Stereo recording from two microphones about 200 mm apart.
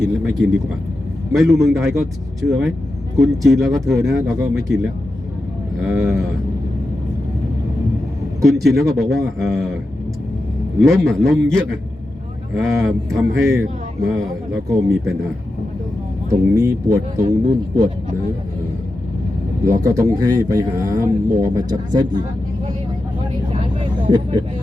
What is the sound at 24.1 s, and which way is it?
Speech, 20° right (ahead or behind).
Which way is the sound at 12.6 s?
Centre (ahead or behind).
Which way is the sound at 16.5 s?
15° right (ahead or behind).